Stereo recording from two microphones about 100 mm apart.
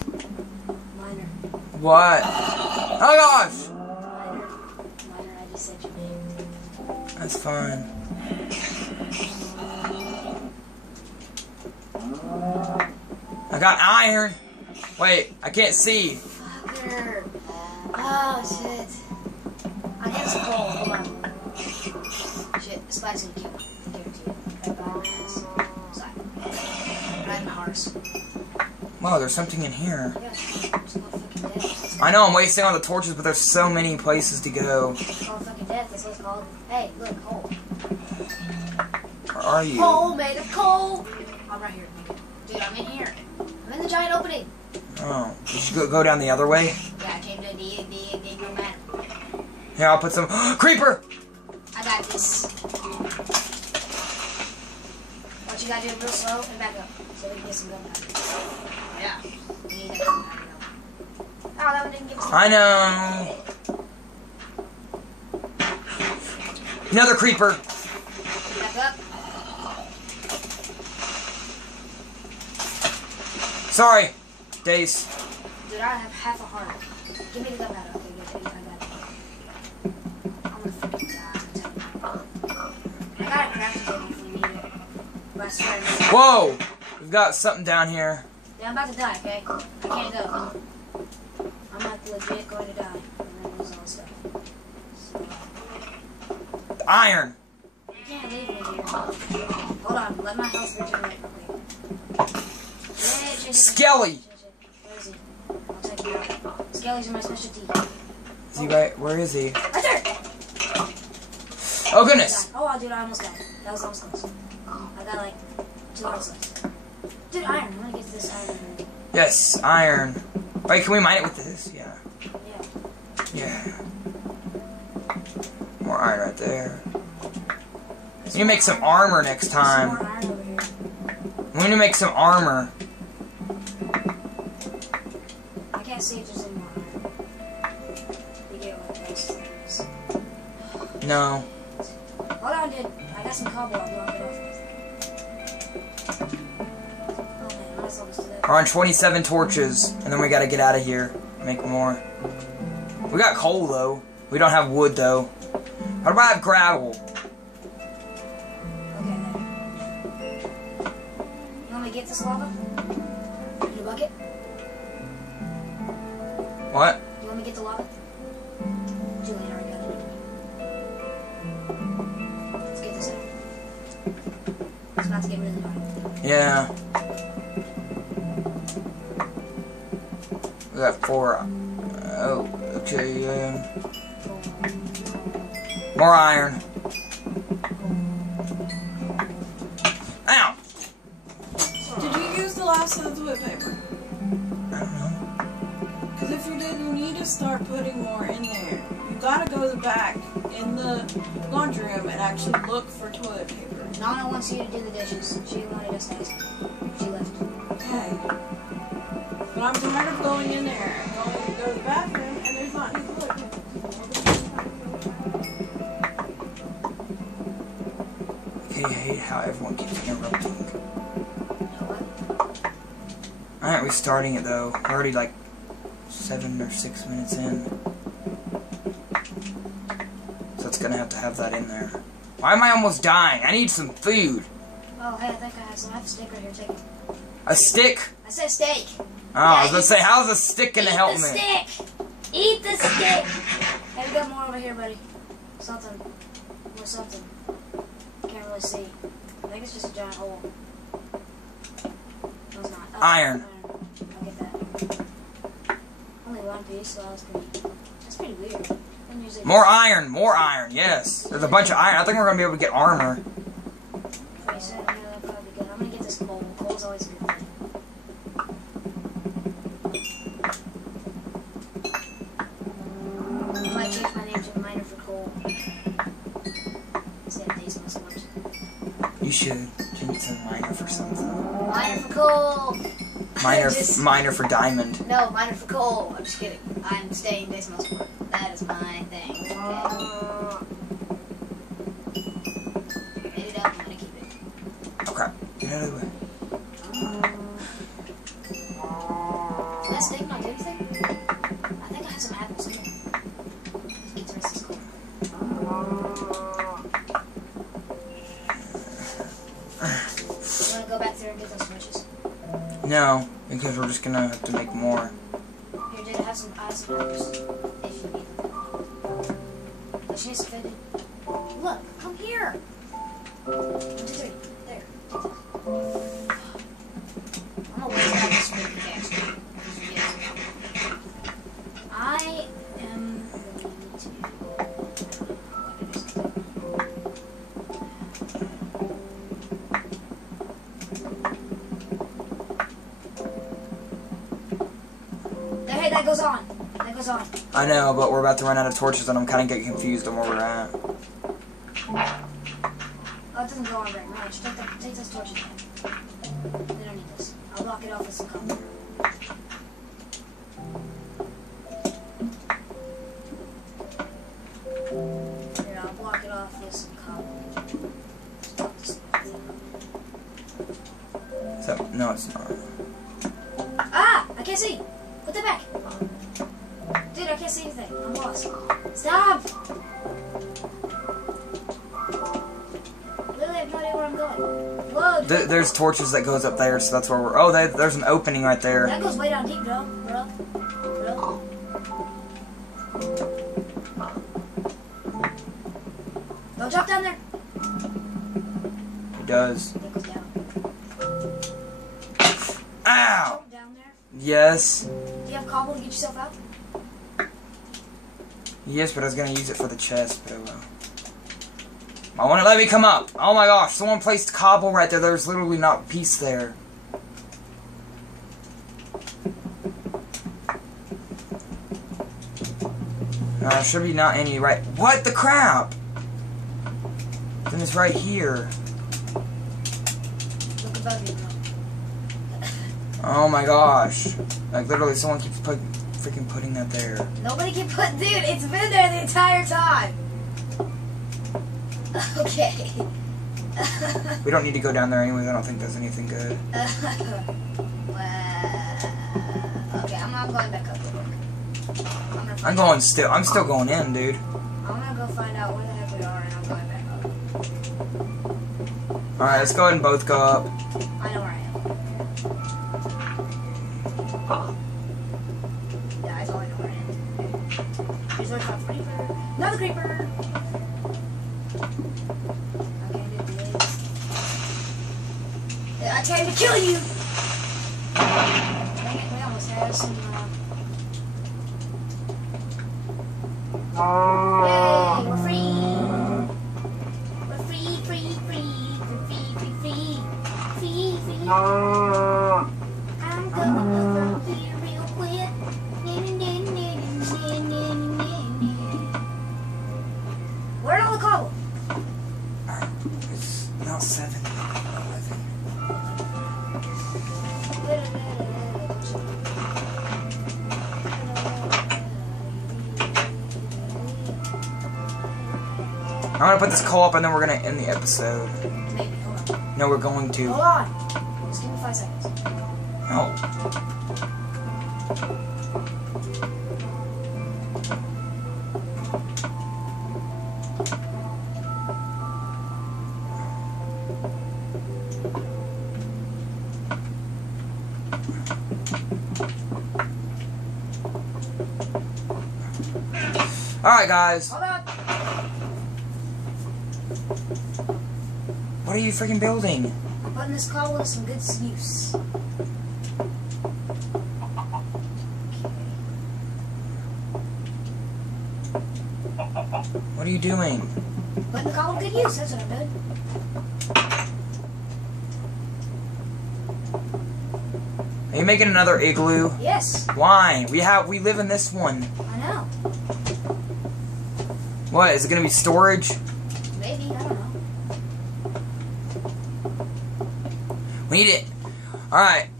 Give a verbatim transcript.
Minor. What? Oh gosh! Minor. Minor, I just said your name. That's fine. I got iron. Wait, I can't see. Fucker. Oh shit. I got some coal. Hold on. Shit, this guy's gonna kill me. I guarantee it. Right behind my ass. Sorry. Right in the horse. Whoa, there's something in here. Yeah, I know I'm wasting all the torches, but there's so many places to go. It's called fucking death. That's what it's called. Hey, look, coal. Where are you? Coal made of coal. I'm right here. Dude, I'm in here. I'm in the giant opening. Oh, did you go, go down the other way? Yeah, I came to the the the room man. Here, I'll put some creeper. I got this. What you gotta do real slow and back up, so we can get some gunpowder. Yeah, we need that gunpowder. Oh, that one didn't give us. I know. Another creeper. Back up. Sorry, Dace. Dude, I have half a heart. Give me the gunpowder. Okay, good. I got it. I'm gonna fucking die. I got a crafting table if we need it. But I swear. Whoa! We've got something down here. Yeah, I'm about to die, okay? I can't go. I'm like legit going to die. I'm gonna lose all this stuff. So. Iron! You can't leave me here. Hold on, let my health regenerate real quick. Skelly! Where is he? I'll take you out. Skellies are my specialty. Is he right? Where is he? Right there! Oh goodness! Oh dude, I almost died. That was almost close. I got like two hearts left. Dude, iron. I'm gonna get to this iron. Yes, iron. Wait, can we mine it with this? Yeah. Yeah. Yeah. More iron right there. We need to make some armor next time. More iron over here. We need to make some armor. I can't see if there's any more iron. You get what this is. No. Hold on, dude. I got some cobble. I'll block it off. Oh man, I saw this today. We're on twenty-seven torches, and then we gotta get out of here. Make more. We got coal though. We don't have wood though. How about I have gravel? Get this lava? Need a bucket? What? You want me to get the lava? Julian already got it. Let's get this out. It's about to get really hot. Yeah. We got four. Oh, okay, yeah. More iron. Ow! Last of the toilet paper? I don't know. Because if you did, you need to start putting more in there. You gotta go to the back in the laundry room and actually look for toilet paper. Nana wants you to do the dishes. She wanted us to ask. She left. Okay. But I'm tired of going in there and going to go to the bathroom and there's not any toilet paper. Okay, I hate how everyone keeps interrupting. I ain't restarting it though. We're already like seven or six minutes in. So it's gonna have to have that in there. Why am I almost dying? I need some food. Oh, hey, I think I have some. I have a stick right here. Take it. A stick? I said steak. Oh, yeah, I was gonna say, how's a stick gonna help me? Eat the stick! Eat the stick! Hey, we got more over here, buddy. Something. More something. Can't really see. I think it's just a giant hole. No, it's not. Oh, iron. I'll get that. Only one piece, so that's pretty, that's pretty weird. More iron, more iron, yes. There's a bunch of iron. I think we're going to be able to get armor. Pretty soon, yeah, that'll probably be good. I'm going to get this coal. Coal's always a good thing. I might change my name to Miner for Coal. Instead of Dace Most Words. You should change it to Miner for something. Miner for Coal! Miner, just, miner for diamond. No, miner for coal. I'm just kidding. I'm staying Dace Most Words. That is my thing. Okay. Made it up. I'm gonna keep it. Okay. Get out of the way. Last thing, not anything. I think I have some apples in here. Let's get the rest of this corn. You wanna go back there and get those bushes? No, because we're just gonna have to make more. Here, dude, I have some, I have some apples. If you need them. But she needs to fit in. Look, come here. One, two, three. There. I'm gonna waste out this big pickaxe. I am going to. Hey, that goes on. That goes on. I know, but we're about to run out of torches, and I'm kind of getting confused on where we're at. Oh, it doesn't go on very much. Take, the, take those torches down. They don't need this. I'll block it off with some copper. Here, I'll block it off with some copper. So, no, it's not. Ah! I can't see! Put that back! Dude, I can't see anything. I'm lost. Stop! Literally, I have no idea where I'm going. Whoa! Th there's torches that goes up there, so that's where we're... Oh, they, there's an opening right there. That goes way down deep, bro. Bro. Bro. Don't drop down there. It does. It goes down. Ow! Down there? Yes. Do you have cobble to get yourself out? Yes, but I was going to use it for the chest, but I will. I want to let me come up. Oh my gosh, someone placed cobble right there. There's literally not a piece there. No, there should be not any right... What the crap? Then it's right here. Look above you, bro. Oh my gosh. Like, literally, someone keeps put, freaking putting that there. Nobody can put... Dude, it's been there the entire time. Okay. We don't need to go down there anyways. I don't think there's anything good. Well, okay, I'm, I'm going back up real quick. I'm, I'm going still. I'm still going in, dude. I'm gonna go find out where the heck we are, and I'm going back up. Alright, let's go ahead and both go up. I know where I am. Yeah, I totally know where I am. Okay. Here's our top creeper. Another creeper! Okay, dude, please. I tried to kill you! Dang it, we almost had some, uh... Yay, we're free! We're free, free, free, free, free, free, free, free. I'm going over here real quick. Where'd all the cobble? It's now seven. eleven. I'm gonna put this coal up and then we're gonna end the episode. Maybe, hold on. No, we're going to. Hold on! Just give me five seconds. No. Alright, guys. Hold on. What are you freaking building? I'm putting this cobble to some good use. What are you doing? Putting the cobble to good use, that's what I'm doing. Are you making another igloo? Yes. Why? We have we live in this one. I know. What, is it gonna be storage? Maybe, I don't know. We need it. Alright.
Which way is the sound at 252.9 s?
40° left (ahead or behind).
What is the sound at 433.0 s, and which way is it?
Speech, 40° left (ahead or behind).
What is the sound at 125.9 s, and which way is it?
Speech, 35° left (ahead or behind).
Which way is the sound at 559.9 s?
40° left (ahead or behind).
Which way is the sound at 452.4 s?
35° left (ahead or behind).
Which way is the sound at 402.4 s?
35° left (ahead or behind).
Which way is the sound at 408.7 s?
35° left (ahead or behind).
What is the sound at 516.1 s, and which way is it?
Speech, 35° left (ahead or behind).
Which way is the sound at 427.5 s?
35° left (ahead or behind).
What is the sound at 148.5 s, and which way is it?
Speech, 35° left (ahead or behind).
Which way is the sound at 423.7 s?
35° left (ahead or behind).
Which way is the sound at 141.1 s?
35° left (ahead or behind).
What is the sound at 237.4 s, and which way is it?
Speech, 40° left (ahead or behind).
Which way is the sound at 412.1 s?
35° left (ahead or behind).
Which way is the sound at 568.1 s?
35° left (ahead or behind).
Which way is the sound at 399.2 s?
35° left (ahead or behind).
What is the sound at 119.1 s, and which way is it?
Speech, 35° left (ahead or behind).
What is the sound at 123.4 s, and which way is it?
Speech, 35° left (ahead or behind).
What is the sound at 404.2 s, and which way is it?
A man's voice, 35° left (ahead or behind).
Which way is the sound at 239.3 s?
35° left (ahead or behind).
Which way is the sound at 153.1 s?
35° left (ahead or behind).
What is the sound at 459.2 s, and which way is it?
Speech, 35° left (ahead or behind).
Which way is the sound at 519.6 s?
40° left (ahead or behind).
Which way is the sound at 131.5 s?
35° left (ahead or behind).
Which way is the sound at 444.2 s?
35° left (ahead or behind).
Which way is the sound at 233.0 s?
40° left (ahead or behind).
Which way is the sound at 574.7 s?
35° left (ahead or behind).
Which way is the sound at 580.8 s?
40° left (ahead or behind).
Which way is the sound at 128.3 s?
35° left (ahead or behind).